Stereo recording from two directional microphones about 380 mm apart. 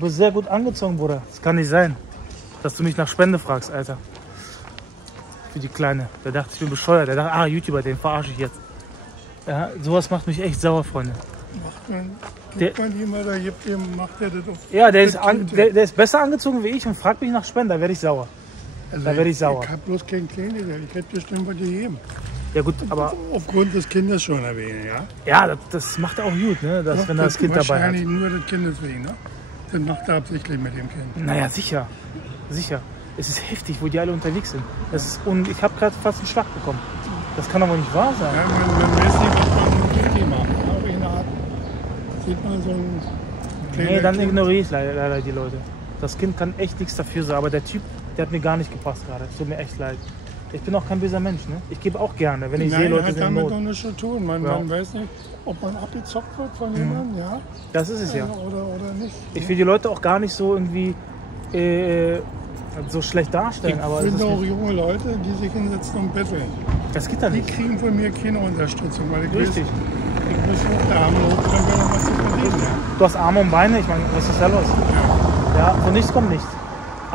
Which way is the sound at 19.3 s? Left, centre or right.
Centre.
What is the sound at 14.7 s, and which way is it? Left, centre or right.
Speech, centre.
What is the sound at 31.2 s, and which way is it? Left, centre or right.
Speech, centre.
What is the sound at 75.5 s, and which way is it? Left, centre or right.
Speech, centre.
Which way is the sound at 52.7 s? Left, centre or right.
Centre.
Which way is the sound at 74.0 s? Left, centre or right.
Right.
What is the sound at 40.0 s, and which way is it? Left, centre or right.
Vehicle, right.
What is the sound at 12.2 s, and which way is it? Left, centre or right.
Speech, centre.